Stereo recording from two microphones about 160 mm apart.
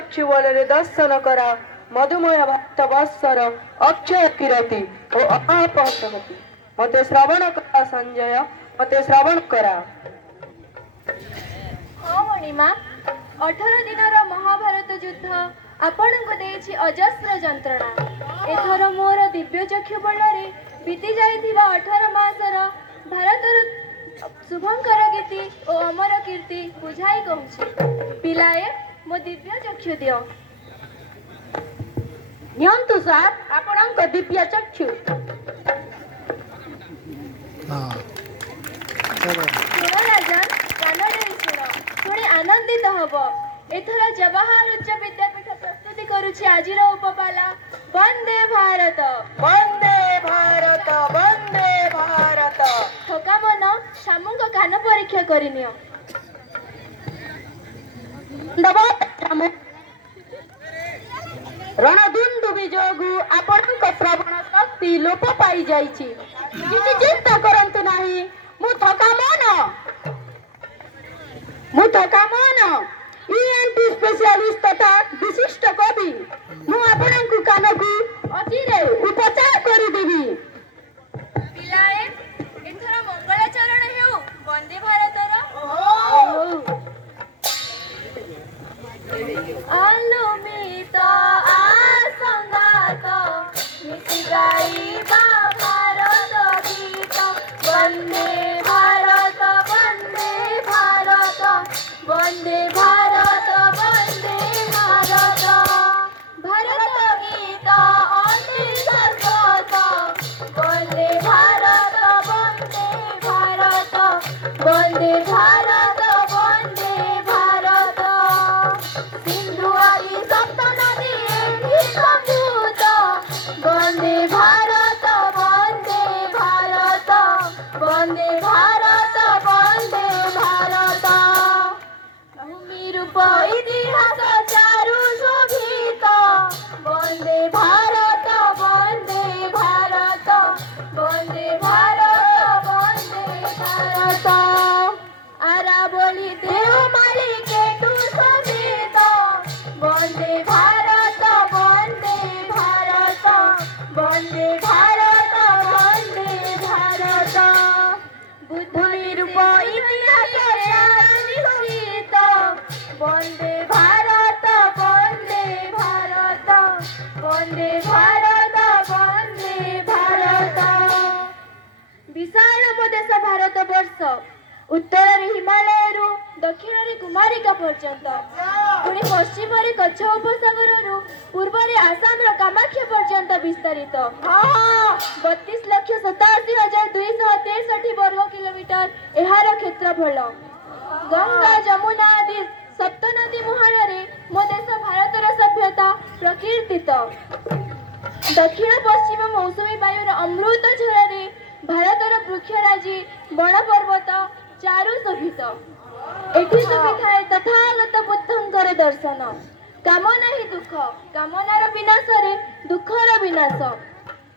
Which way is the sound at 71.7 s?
35° left (ahead or behind).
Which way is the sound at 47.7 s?
35° left (ahead or behind).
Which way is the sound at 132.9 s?
30° left (ahead or behind).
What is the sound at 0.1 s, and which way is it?
A woman's voice, 35° left (ahead or behind).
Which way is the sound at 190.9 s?
30° left (ahead or behind).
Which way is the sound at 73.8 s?
35° left (ahead or behind).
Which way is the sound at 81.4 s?
35° left (ahead or behind).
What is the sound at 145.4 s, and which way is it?
Child singing, 30° left (ahead or behind).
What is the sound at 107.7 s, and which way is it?
Music, 30° left (ahead or behind).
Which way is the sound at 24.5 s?
35° left (ahead or behind).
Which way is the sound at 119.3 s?
25° left (ahead or behind).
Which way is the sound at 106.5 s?
30° left (ahead or behind).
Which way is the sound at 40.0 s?
50° left (ahead or behind).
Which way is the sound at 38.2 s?
40° left (ahead or behind).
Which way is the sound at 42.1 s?
40° left (ahead or behind).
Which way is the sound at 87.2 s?
30° left (ahead or behind).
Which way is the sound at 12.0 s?
40° left (ahead or behind).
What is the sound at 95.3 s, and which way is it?
Hands, 35° left (ahead or behind).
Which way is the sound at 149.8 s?
30° left (ahead or behind).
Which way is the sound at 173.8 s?
35° left (ahead or behind).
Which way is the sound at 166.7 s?
35° left (ahead or behind).